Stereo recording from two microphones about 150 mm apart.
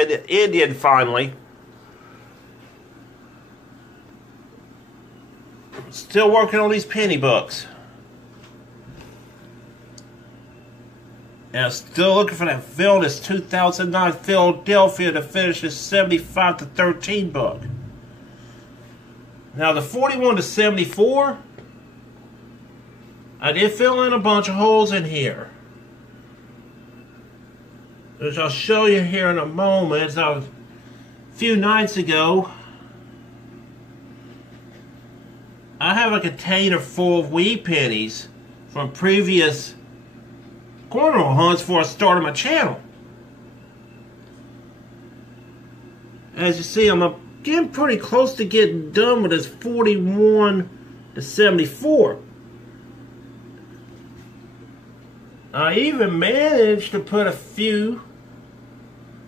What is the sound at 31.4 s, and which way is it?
A man's voice, 5° left (ahead or behind).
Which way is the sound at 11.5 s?
5° left (ahead or behind).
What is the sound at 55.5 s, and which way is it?
Speech, 15° left (ahead or behind).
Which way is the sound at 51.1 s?
15° left (ahead or behind).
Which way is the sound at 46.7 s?
5° left (ahead or behind).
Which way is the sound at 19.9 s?
5° left (ahead or behind).